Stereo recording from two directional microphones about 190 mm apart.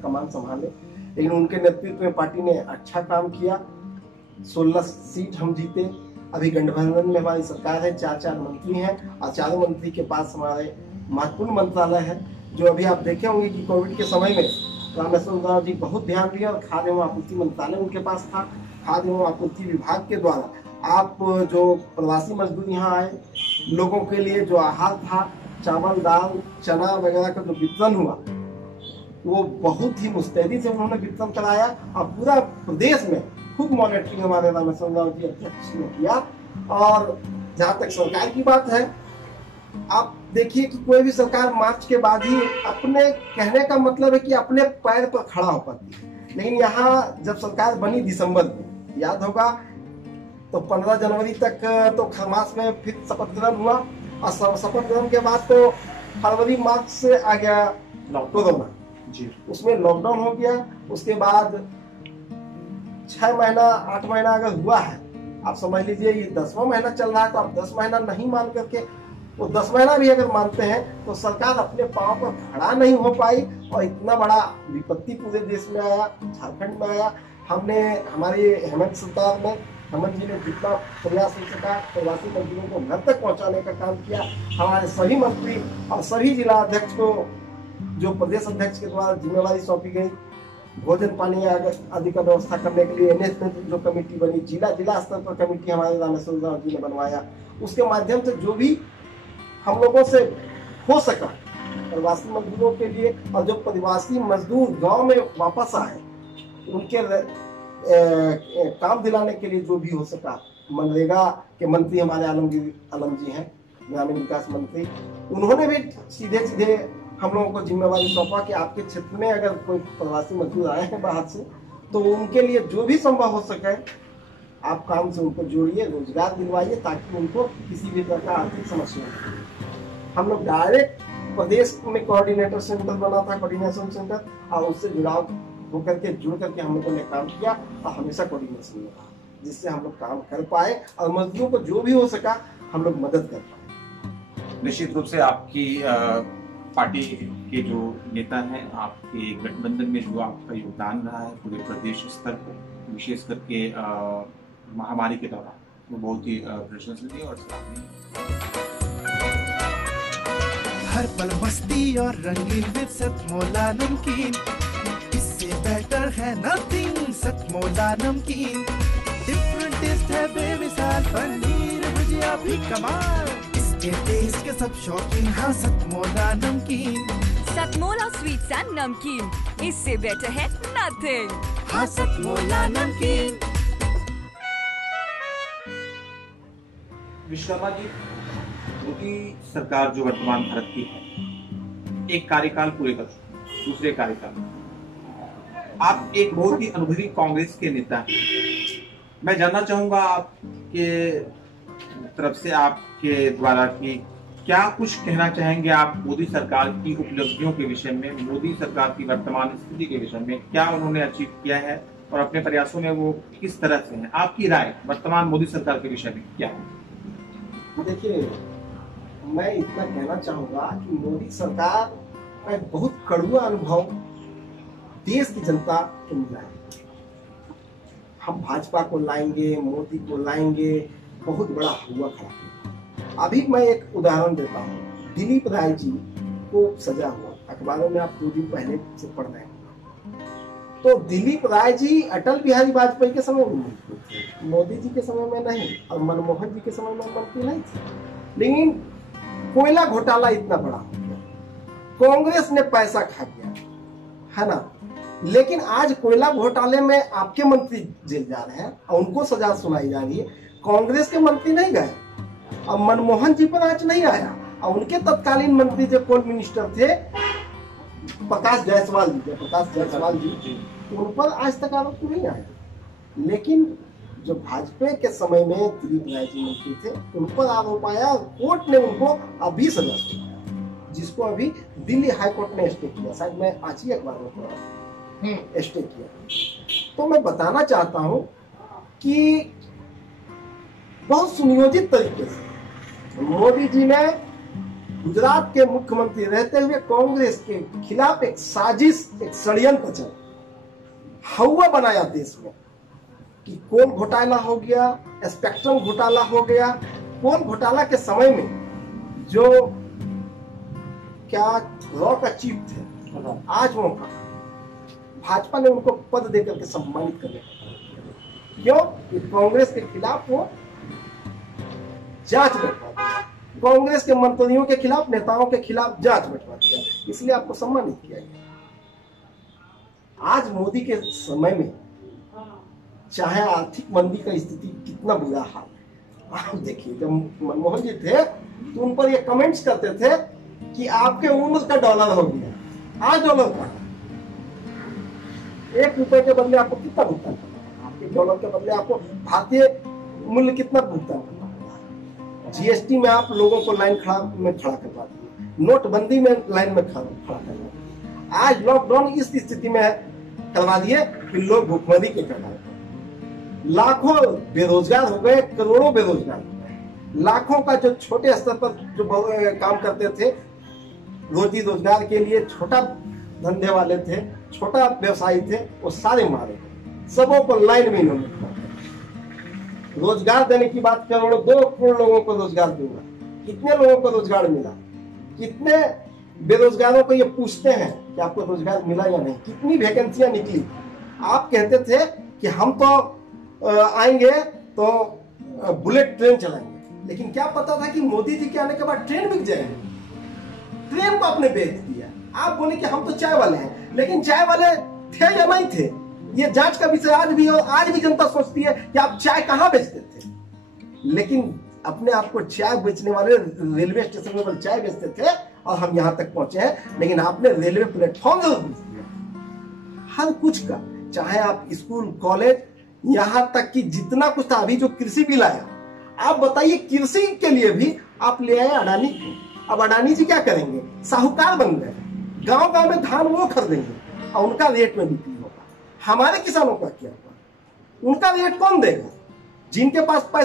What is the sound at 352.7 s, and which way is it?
A man's voice, 15° left (ahead or behind).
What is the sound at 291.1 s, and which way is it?
Speech, 15° left (ahead or behind).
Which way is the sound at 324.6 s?
15° left (ahead or behind).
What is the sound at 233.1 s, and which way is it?
A woman's voice, 15° left (ahead or behind).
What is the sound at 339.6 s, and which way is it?
Speech, 15° left (ahead or behind).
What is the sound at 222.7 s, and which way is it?
A man's voice, 15° left (ahead or behind).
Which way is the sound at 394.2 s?
15° left (ahead or behind).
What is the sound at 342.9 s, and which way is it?
Speech, 15° left (ahead or behind).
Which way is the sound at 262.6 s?
15° left (ahead or behind).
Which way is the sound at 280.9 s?
15° left (ahead or behind).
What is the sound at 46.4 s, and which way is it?
Speech, 15° left (ahead or behind).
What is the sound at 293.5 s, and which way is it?
Speech, 15° left (ahead or behind).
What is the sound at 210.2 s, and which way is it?
Speech, 10° right (ahead or behind).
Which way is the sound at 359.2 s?
15° left (ahead or behind).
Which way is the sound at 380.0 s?
15° left (ahead or behind).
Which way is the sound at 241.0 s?
15° left (ahead or behind).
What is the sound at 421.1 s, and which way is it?
Speech, 15° left (ahead or behind).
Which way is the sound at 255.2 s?
15° left (ahead or behind).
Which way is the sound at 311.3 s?
15° left (ahead or behind).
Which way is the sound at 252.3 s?
15° left (ahead or behind).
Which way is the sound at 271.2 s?
15° left (ahead or behind).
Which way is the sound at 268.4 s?
15° left (ahead or behind).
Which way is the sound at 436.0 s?
15° left (ahead or behind).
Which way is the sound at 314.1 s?
30° left (ahead or behind).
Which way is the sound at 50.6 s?
15° left (ahead or behind).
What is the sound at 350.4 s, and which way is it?
A man's voice, 15° left (ahead or behind).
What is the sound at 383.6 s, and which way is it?
Speech, 15° left (ahead or behind).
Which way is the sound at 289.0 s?
15° left (ahead or behind).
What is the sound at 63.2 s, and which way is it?
Speech, 15° left (ahead or behind).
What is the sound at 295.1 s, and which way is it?
Speech, 15° left (ahead or behind).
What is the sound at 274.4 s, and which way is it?
Speech, 15° left (ahead or behind).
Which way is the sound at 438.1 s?
15° left (ahead or behind).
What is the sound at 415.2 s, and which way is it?
A man's voice, 15° left (ahead or behind).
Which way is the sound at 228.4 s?
15° left (ahead or behind).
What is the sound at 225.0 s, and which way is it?
A man's voice, 15° left (ahead or behind).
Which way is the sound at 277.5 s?
15° left (ahead or behind).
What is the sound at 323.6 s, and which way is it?
Speech, 15° left (ahead or behind).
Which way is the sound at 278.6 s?
15° left (ahead or behind).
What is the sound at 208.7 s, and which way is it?
Speech, 10° right (ahead or behind).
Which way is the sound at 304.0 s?
15° left (ahead or behind).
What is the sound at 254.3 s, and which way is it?
Speech, 15° left (ahead or behind).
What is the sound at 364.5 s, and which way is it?
A man's voice, 15° left (ahead or behind).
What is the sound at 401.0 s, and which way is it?
A man's voice, 15° left (ahead or behind).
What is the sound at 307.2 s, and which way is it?
Speech, 15° left (ahead or behind).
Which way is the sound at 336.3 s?
15° left (ahead or behind).